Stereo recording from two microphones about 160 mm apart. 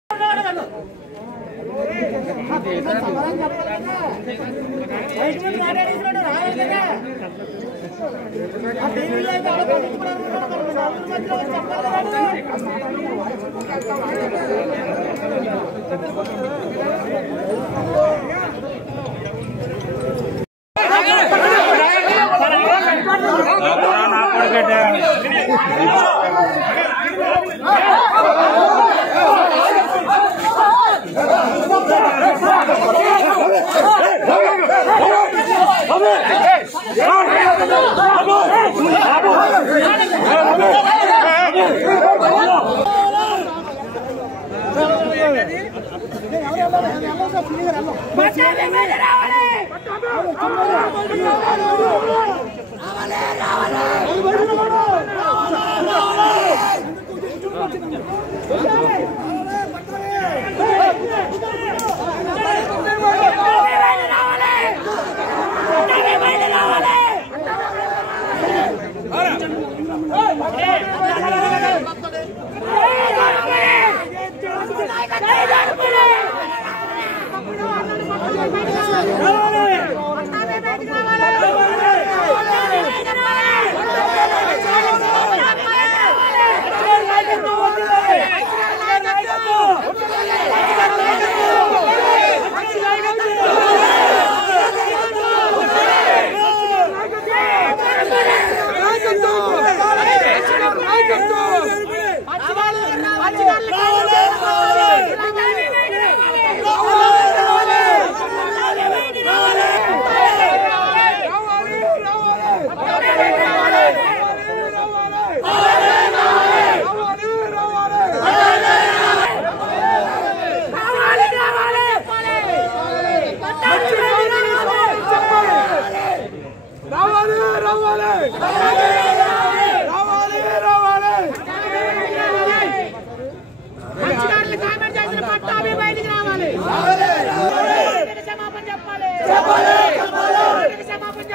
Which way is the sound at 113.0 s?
70° right (ahead or behind).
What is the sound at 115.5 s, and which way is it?
Battle cry, 10° right (ahead or behind).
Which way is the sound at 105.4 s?
70° right (ahead or behind).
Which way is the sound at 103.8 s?
15° right (ahead or behind).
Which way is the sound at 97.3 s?
75° right (ahead or behind).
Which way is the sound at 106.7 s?
5° left (ahead or behind).